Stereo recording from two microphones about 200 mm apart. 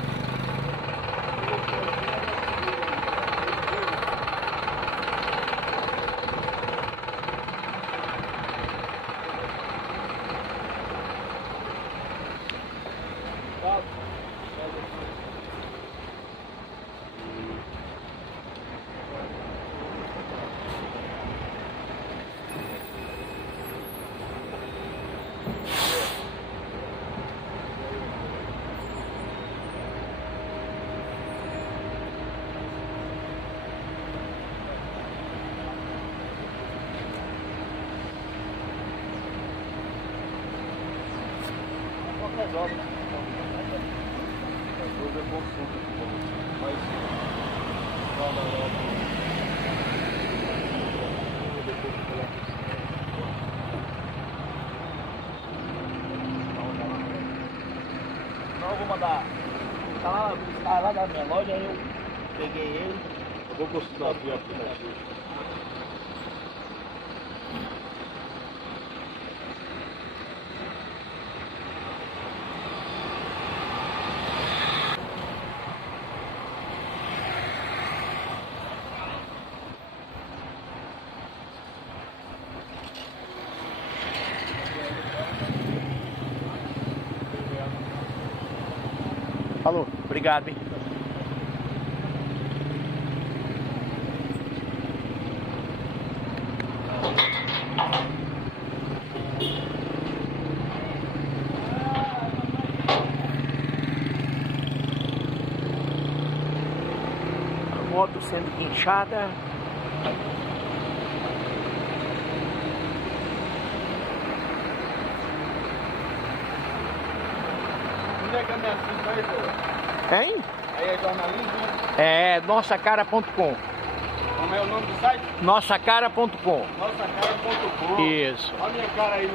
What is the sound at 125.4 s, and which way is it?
Speech, 10° left (ahead or behind).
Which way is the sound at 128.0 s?
5° left (ahead or behind).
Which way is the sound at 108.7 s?
10° left (ahead or behind).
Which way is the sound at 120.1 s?
15° left (ahead or behind).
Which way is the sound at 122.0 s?
5° left (ahead or behind).